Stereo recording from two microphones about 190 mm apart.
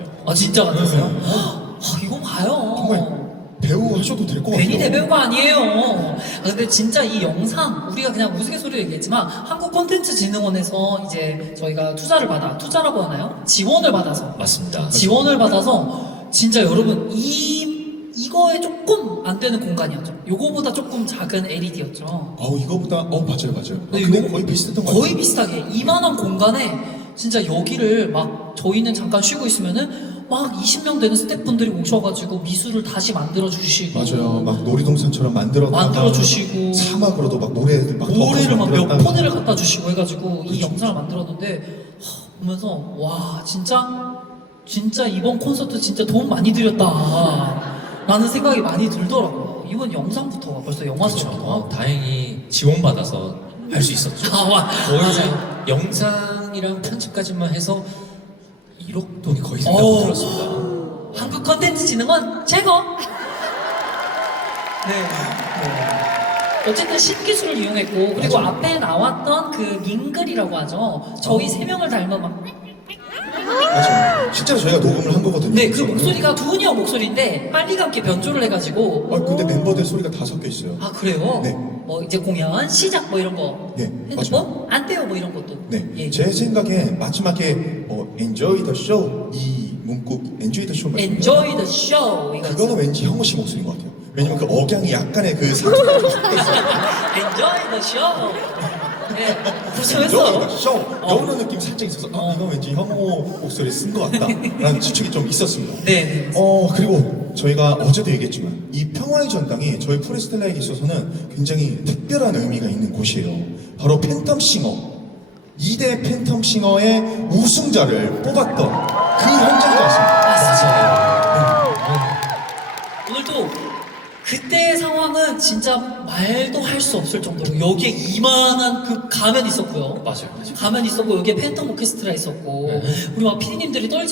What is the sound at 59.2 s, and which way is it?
A woman's voice, 30° right (ahead or behind).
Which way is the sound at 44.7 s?
30° right (ahead or behind).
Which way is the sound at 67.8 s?
30° right (ahead or behind).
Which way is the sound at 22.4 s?
30° right (ahead or behind).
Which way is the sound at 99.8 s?
30° right (ahead or behind).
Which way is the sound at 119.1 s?
30° right (ahead or behind).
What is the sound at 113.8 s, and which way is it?
A man's voice, 35° right (ahead or behind).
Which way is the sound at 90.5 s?
30° right (ahead or behind).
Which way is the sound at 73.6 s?
15° left (ahead or behind).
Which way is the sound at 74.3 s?
30° right (ahead or behind).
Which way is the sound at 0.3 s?
30° right (ahead or behind).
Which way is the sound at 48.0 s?
30° right (ahead or behind).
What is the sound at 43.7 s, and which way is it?
A man's voice, 35° right (ahead or behind).